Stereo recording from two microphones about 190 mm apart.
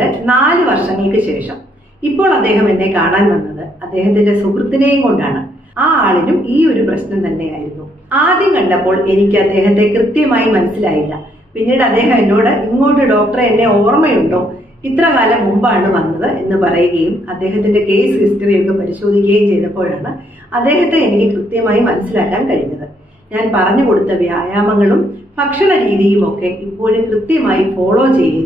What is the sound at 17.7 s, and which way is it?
A woman's voice, 10° right (ahead or behind).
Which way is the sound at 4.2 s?
5° right (ahead or behind).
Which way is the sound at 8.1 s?
10° right (ahead or behind).